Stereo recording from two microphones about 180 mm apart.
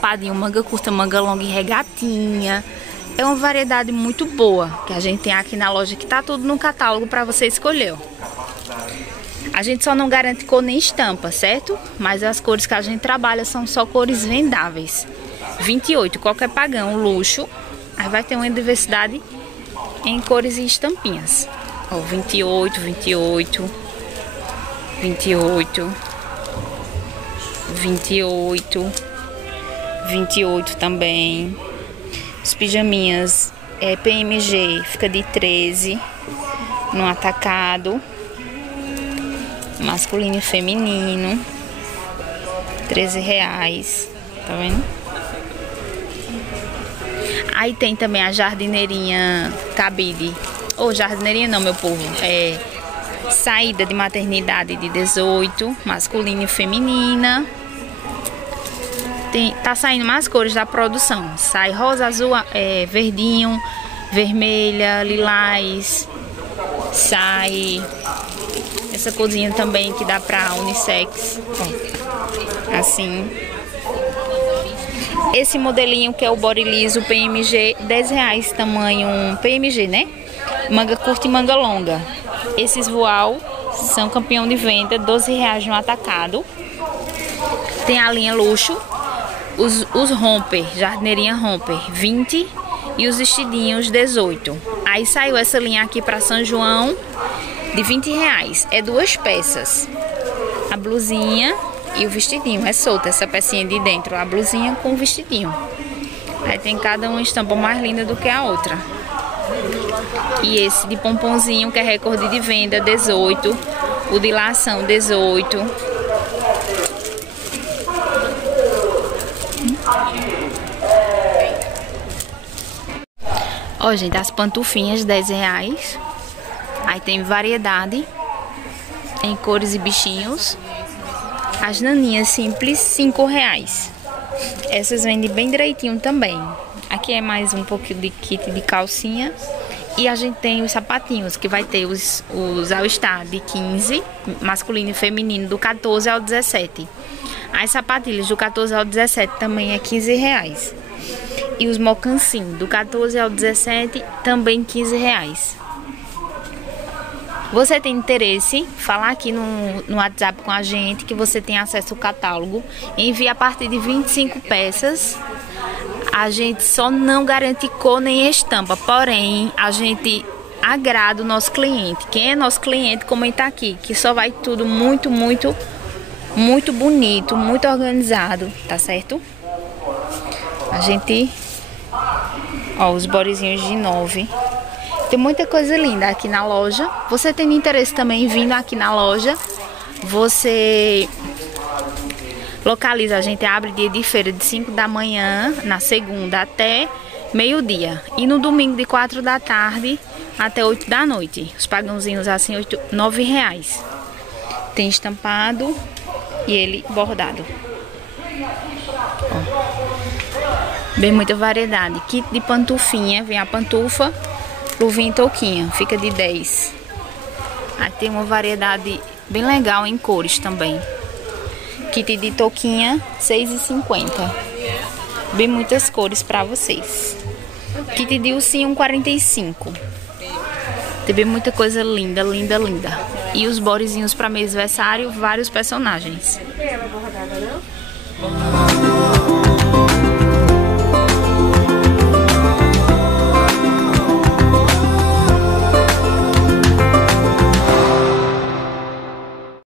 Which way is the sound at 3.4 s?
20° left (ahead or behind).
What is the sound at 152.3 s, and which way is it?
A woman's voice, 5° left (ahead or behind).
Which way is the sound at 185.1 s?
20° left (ahead or behind).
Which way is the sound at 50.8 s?
25° left (ahead or behind).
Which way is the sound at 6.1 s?
15° left (ahead or behind).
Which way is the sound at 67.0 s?
30° left (ahead or behind).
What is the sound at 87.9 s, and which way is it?
A woman's voice, 15° left (ahead or behind).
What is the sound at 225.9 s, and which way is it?
Speech, 10° left (ahead or behind).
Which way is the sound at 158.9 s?
10° left (ahead or behind).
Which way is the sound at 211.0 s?
Centre (ahead or behind).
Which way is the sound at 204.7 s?
20° left (ahead or behind).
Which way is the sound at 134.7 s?
15° left (ahead or behind).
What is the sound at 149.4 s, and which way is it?
A woman's voice, 25° left (ahead or behind).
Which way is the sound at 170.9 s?
15° left (ahead or behind).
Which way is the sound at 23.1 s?
5° left (ahead or behind).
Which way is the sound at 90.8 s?
5° left (ahead or behind).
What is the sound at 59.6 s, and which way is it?
A woman's voice, 10° left (ahead or behind).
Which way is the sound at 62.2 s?
20° left (ahead or behind).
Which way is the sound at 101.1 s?
5° right (ahead or behind).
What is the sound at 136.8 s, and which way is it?
A woman's voice, 10° left (ahead or behind).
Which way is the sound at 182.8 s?
5° left (ahead or behind).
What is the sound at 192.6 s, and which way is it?
Speech, 5° left (ahead or behind).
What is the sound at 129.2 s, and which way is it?
Speech, 15° left (ahead or behind).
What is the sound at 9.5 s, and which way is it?
A woman's voice, 5° left (ahead or behind).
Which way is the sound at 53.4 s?
5° left (ahead or behind).